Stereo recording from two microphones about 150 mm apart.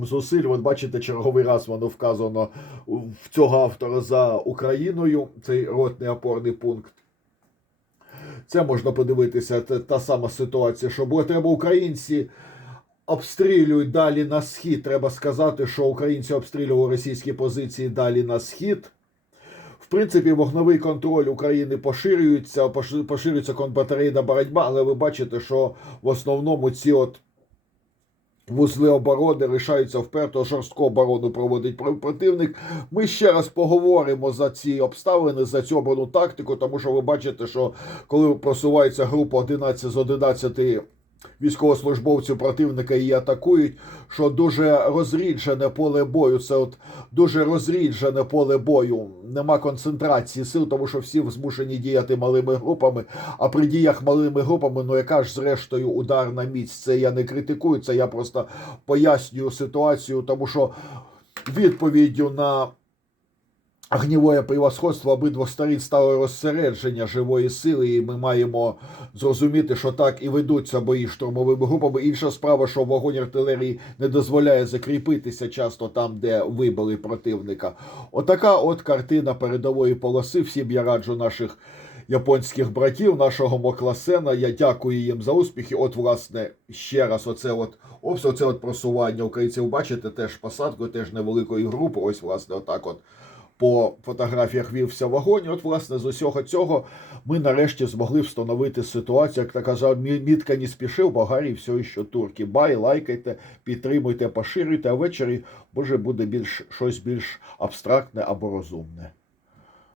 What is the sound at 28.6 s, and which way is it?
Speech, 40° left (ahead or behind).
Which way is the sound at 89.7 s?
40° left (ahead or behind).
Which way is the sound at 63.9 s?
30° left (ahead or behind).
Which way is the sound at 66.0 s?
35° left (ahead or behind).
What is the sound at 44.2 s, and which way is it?
Speech, 40° left (ahead or behind).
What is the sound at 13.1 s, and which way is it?
Speech, 40° left (ahead or behind).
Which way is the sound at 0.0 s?
50° left (ahead or behind).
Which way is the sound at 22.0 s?
45° left (ahead or behind).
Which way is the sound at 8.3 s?
60° left (ahead or behind).